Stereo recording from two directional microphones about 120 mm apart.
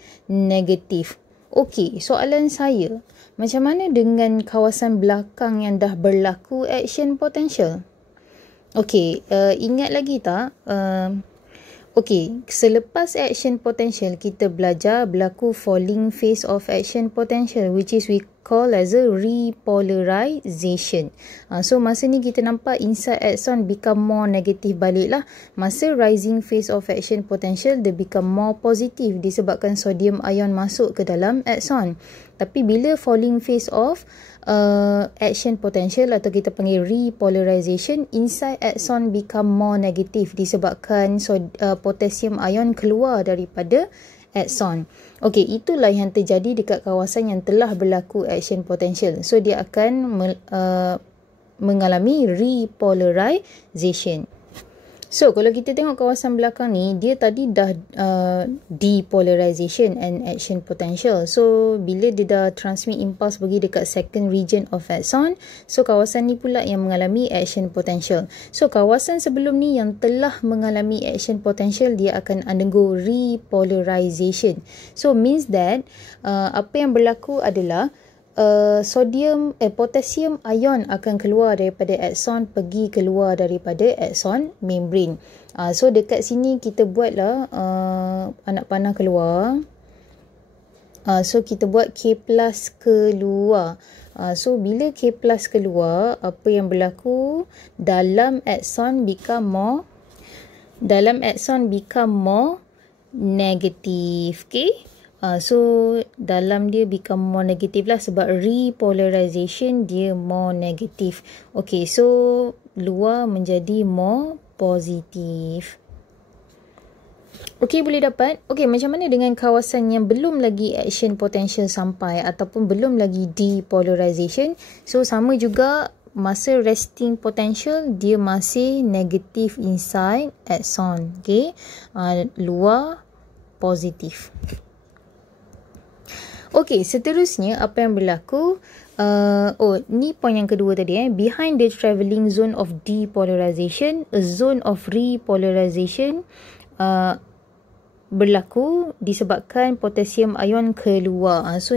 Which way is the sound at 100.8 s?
55° left (ahead or behind).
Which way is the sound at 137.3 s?
40° left (ahead or behind).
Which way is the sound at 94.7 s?
45° left (ahead or behind).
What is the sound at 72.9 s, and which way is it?
A woman's voice, 35° left (ahead or behind).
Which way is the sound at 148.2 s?
15° left (ahead or behind).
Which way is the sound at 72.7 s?
50° left (ahead or behind).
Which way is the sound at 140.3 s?
15° left (ahead or behind).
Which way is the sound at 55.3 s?
30° left (ahead or behind).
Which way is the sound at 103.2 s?
50° left (ahead or behind).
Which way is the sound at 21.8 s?
30° left (ahead or behind).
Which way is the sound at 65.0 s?
40° left (ahead or behind).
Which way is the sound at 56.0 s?
35° left (ahead or behind).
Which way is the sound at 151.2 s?
30° left (ahead or behind).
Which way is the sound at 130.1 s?
40° left (ahead or behind).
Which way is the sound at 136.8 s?
25° left (ahead or behind).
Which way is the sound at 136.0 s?
40° left (ahead or behind).